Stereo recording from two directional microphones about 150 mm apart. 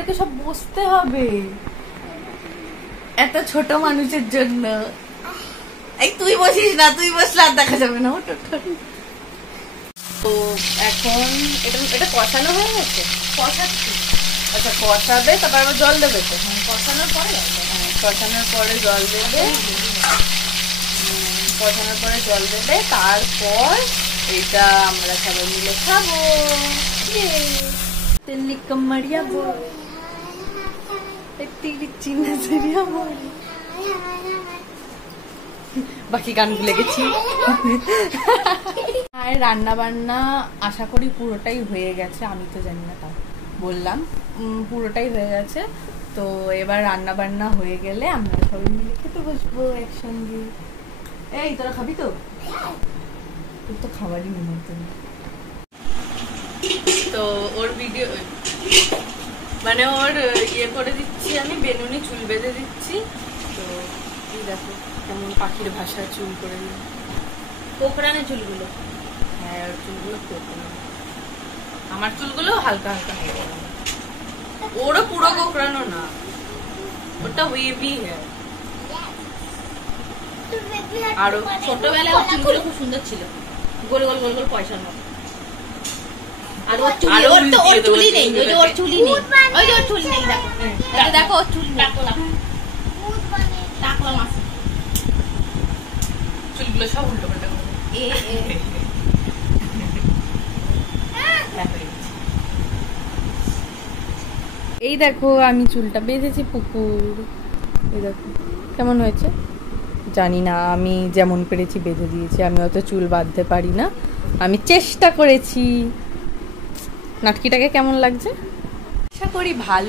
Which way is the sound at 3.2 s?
Centre (ahead or behind).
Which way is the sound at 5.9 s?
Centre (ahead or behind).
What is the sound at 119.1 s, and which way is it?
A woman's voice, centre (ahead or behind).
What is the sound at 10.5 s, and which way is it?
Frying, centre (ahead or behind).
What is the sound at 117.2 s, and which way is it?
Speech, 25° left (ahead or behind).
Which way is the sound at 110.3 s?
15° left (ahead or behind).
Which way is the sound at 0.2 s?
15° left (ahead or behind).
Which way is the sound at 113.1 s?
20° left (ahead or behind).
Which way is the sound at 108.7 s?
15° left (ahead or behind).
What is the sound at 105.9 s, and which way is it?
Speech, 30° left (ahead or behind).